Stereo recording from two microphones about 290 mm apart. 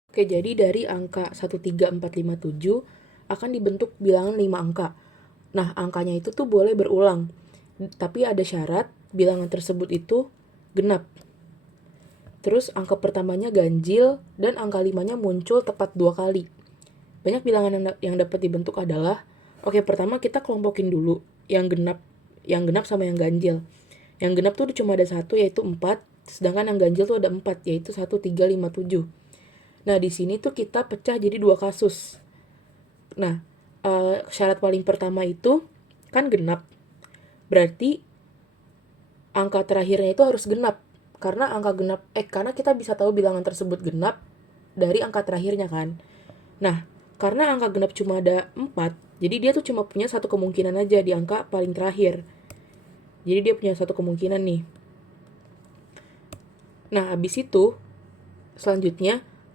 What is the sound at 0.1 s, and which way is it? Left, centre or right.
Speech, left.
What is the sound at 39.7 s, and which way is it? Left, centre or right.
A woman's voice, centre.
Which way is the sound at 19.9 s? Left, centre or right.
Left.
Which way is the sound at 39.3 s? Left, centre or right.
Left.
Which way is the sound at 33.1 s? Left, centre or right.
Centre.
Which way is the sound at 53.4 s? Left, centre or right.
Centre.